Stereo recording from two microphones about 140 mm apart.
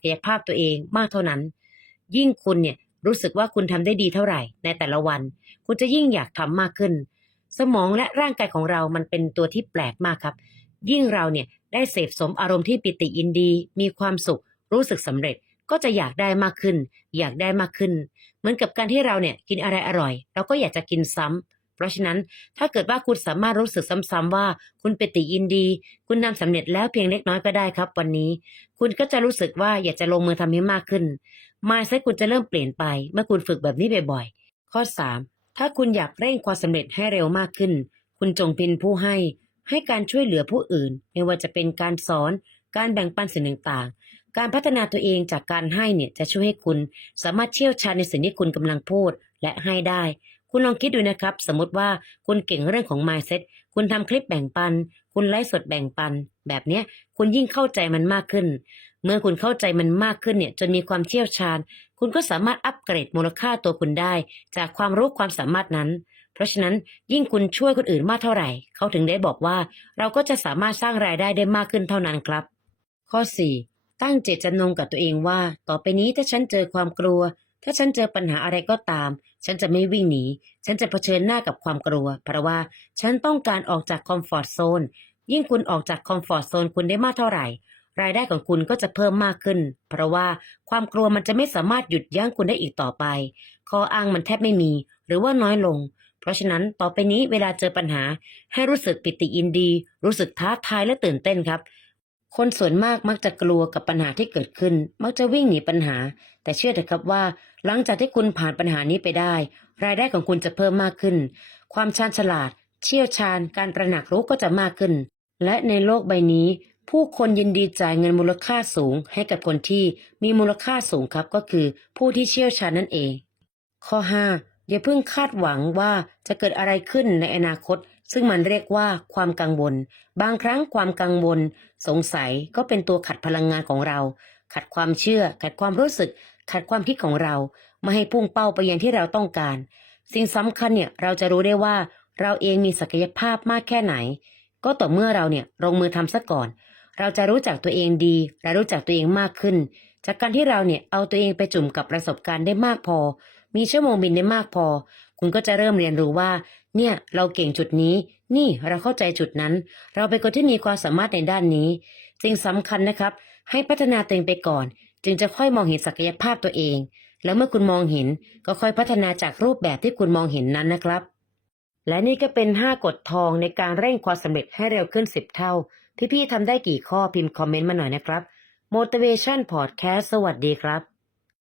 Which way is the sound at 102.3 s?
20° left (ahead or behind).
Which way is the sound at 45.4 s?
20° left (ahead or behind).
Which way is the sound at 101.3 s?
10° left (ahead or behind).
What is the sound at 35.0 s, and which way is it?
Speech, 25° left (ahead or behind).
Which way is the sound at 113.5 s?
20° left (ahead or behind).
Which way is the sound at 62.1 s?
Centre (ahead or behind).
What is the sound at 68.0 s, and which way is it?
A woman's voice, 15° left (ahead or behind).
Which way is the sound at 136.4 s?
20° left (ahead or behind).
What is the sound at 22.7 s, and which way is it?
Speech, 5° left (ahead or behind).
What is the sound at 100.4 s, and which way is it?
Speech, 10° left (ahead or behind).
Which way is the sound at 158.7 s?
20° left (ahead or behind).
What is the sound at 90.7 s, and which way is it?
Speech, 15° left (ahead or behind).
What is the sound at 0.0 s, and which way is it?
Speech, 15° left (ahead or behind).